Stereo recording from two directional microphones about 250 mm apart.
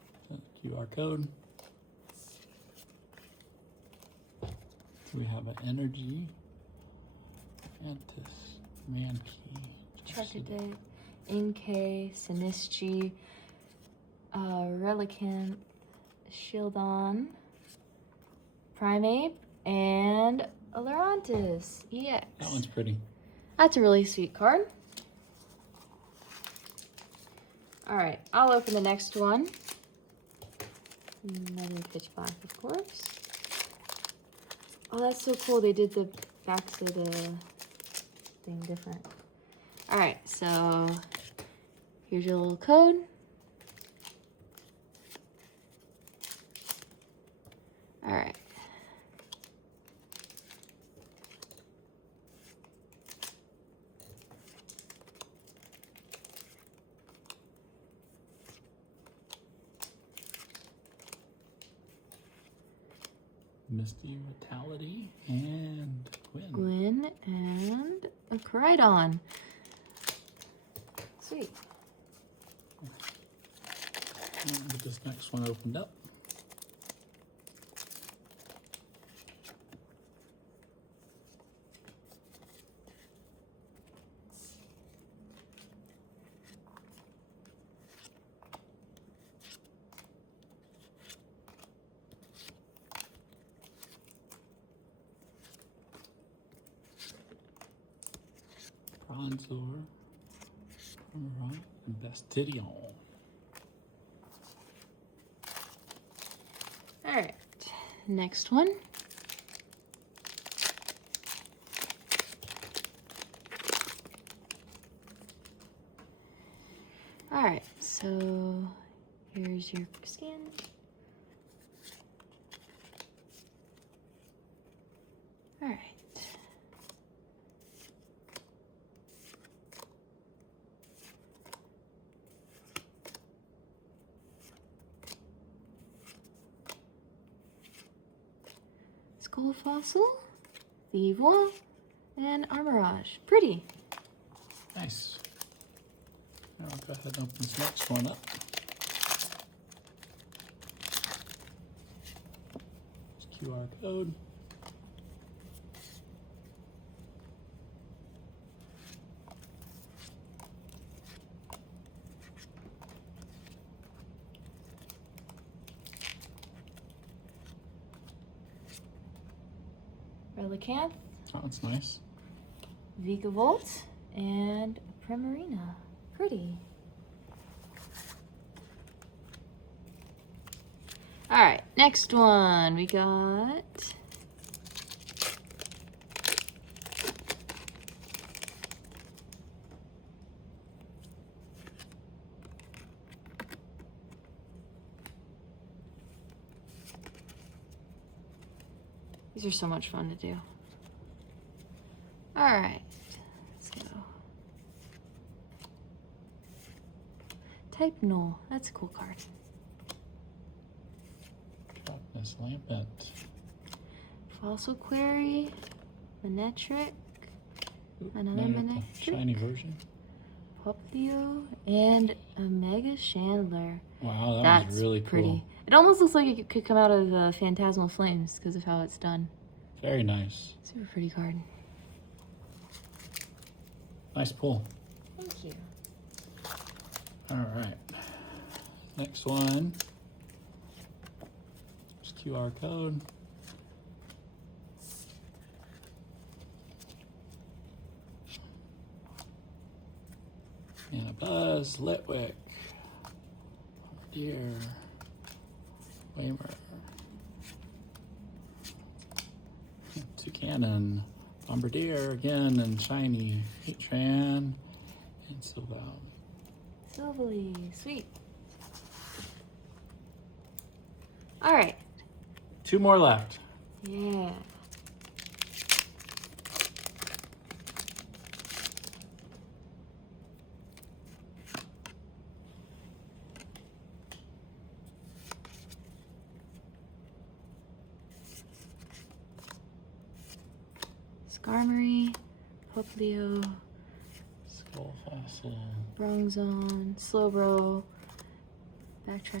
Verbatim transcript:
Q R code. We have an energy. Antis, Mankey. Charcadet, Inkay, Sinistry, uh, Relicanth, Shieldon, Primeape, and a Lurantis E X. That one's pretty. That's a really sweet card. All right, I'll open the next one. Another pitch black, of course. Oh, that's so cool. They did the backs of the thing different. All right, so here's your little code. All right. Misty, Vitality, and Gwyn. Gwyn and a Koraidon. Sweet. And get this next one opened up. Bronzor, and Bastidion. All right, next one. All right, so here's your scan. All right. Skull Fossil, Thievul, and Armorage. Pretty. Nice. Now I'll go ahead and open this next one up. It's Q R code. Relicanth. Oh, that's nice. Vikavolt and Primarina. Pretty. All right, next one we got these are so much fun to do. All right, so Type Null, that's a cool card. Miss Lampent. Fossil Query, Manectric, another Manectric, shiny version, Popplio, and a Mega Chandler. Wow, that That's was really pretty. Cool. It almost looks like it could come out of uh, Phantasmal Flames because of how it's done. Very nice. Super pretty card. Nice pull. Thank you. All right. Next one. Just Q R code. And a Buzz, Litwick, Deer, Wamer, Toucannon, Bombardier again, and shiny, Heatran, and Silval. Silvally, sweet. All right. Two more left. Yeah. Skarmory, Popplio, Skull Fossil, Bronzong, Slowbro, Backtrack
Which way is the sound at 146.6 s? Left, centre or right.
Centre.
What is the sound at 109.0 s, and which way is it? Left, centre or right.
Crumpling, centre.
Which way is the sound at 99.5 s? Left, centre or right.
Centre.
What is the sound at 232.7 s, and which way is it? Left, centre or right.
Scissors, centre.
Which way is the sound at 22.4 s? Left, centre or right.
Left.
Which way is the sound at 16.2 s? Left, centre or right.
Centre.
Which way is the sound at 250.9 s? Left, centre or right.
Centre.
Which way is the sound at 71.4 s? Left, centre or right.
Centre.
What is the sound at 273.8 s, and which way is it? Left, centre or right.
Speech, centre.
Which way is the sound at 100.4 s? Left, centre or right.
Centre.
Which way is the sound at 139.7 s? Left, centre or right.
Right.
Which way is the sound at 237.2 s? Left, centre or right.
Centre.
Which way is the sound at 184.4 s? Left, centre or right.
Centre.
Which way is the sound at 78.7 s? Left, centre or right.
Centre.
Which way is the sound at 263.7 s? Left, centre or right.
Centre.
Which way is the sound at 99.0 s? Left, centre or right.
Centre.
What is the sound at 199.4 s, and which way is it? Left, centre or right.
Speech, centre.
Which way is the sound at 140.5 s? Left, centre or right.
Centre.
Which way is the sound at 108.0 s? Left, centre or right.
Centre.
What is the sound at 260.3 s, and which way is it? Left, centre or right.
Speech, centre.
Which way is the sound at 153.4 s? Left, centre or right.
Centre.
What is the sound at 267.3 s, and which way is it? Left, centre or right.
Speech, centre.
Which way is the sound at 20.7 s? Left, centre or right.
Right.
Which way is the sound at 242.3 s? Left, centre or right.
Centre.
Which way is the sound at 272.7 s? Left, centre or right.
Centre.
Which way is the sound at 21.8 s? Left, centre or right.
Centre.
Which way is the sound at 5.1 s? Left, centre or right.
Centre.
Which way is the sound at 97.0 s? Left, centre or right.
Centre.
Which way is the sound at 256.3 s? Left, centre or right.
Left.